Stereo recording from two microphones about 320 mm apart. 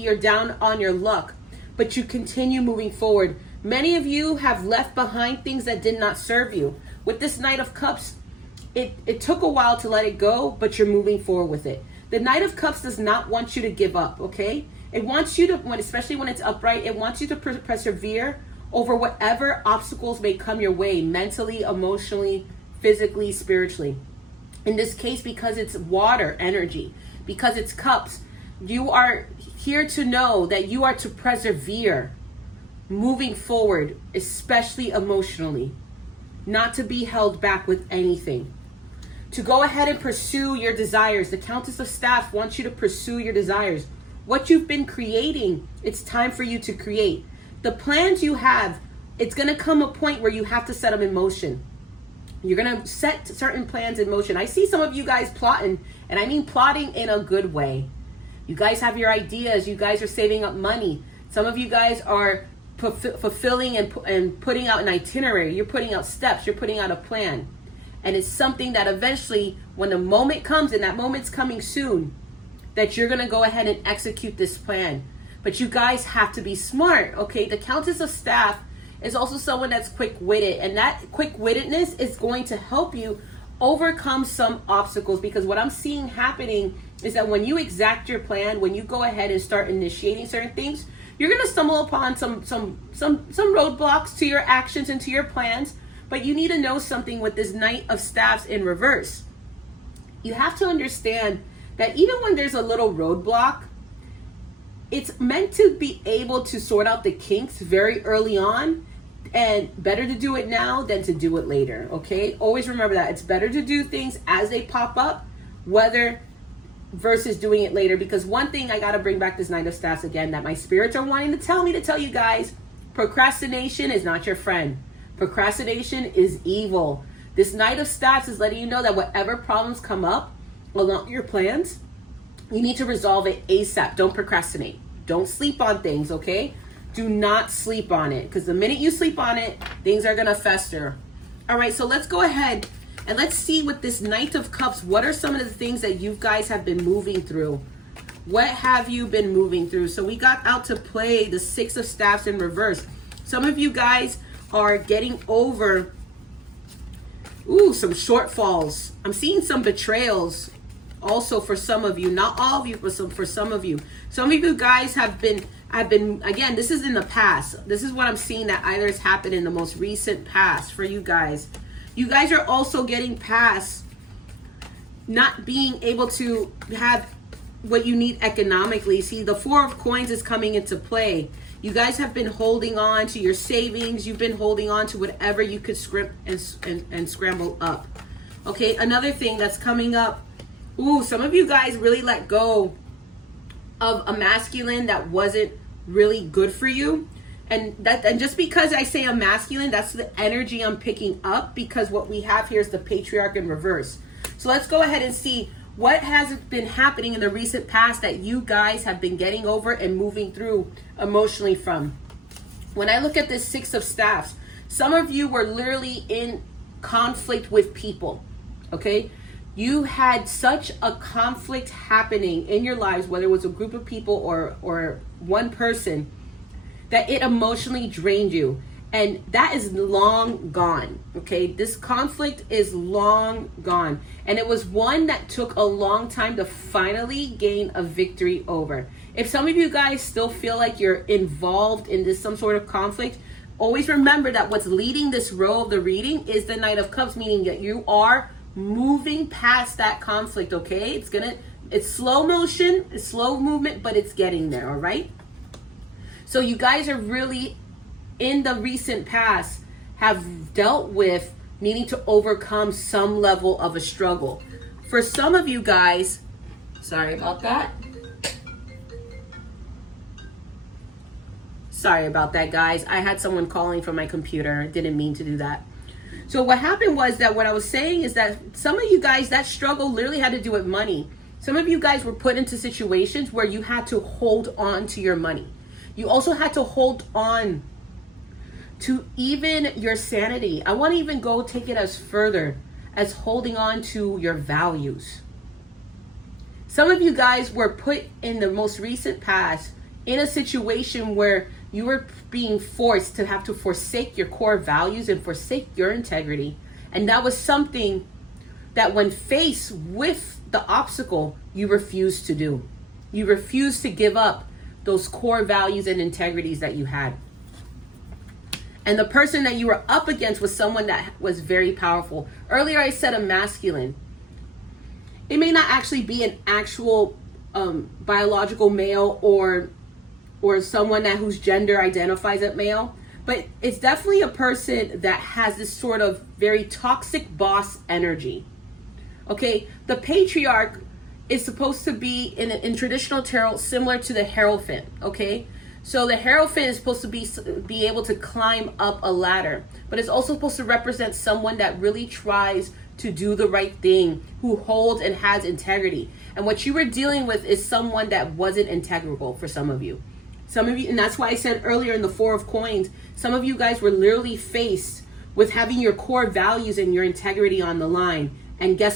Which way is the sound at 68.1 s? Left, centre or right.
Centre.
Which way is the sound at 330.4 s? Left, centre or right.
Centre.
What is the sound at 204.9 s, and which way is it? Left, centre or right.
A woman's voice, right.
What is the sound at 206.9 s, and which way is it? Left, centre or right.
A woman's voice, right.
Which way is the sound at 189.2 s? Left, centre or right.
Right.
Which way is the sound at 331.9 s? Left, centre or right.
Centre.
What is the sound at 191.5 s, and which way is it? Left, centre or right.
A woman's voice, right.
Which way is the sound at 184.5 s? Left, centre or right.
Centre.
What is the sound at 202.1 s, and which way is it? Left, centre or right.
A woman's voice, centre.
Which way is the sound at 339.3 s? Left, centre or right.
Centre.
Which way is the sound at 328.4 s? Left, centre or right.
Centre.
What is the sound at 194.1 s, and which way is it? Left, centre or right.
A woman's voice, right.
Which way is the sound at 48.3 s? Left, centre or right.
Centre.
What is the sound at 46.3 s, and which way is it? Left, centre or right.
Speech, centre.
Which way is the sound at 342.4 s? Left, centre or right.
Right.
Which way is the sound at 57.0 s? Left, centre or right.
Centre.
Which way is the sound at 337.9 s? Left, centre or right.
Centre.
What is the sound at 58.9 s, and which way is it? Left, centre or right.
A woman's voice, centre.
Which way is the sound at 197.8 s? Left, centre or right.
Right.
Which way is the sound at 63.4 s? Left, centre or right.
Centre.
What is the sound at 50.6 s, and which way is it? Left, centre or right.
A woman's voice, centre.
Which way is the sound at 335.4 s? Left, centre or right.
Right.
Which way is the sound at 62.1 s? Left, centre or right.
Centre.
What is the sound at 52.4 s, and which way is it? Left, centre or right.
A woman's voice, right.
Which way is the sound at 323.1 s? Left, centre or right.
Right.